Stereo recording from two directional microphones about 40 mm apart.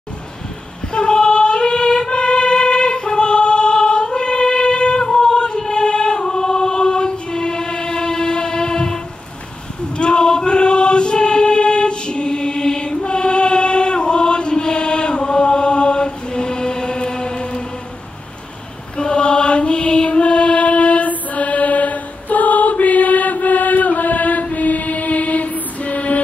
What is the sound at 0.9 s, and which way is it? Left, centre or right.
Music, left.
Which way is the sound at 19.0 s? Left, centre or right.
Left.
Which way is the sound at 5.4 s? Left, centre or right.
Left.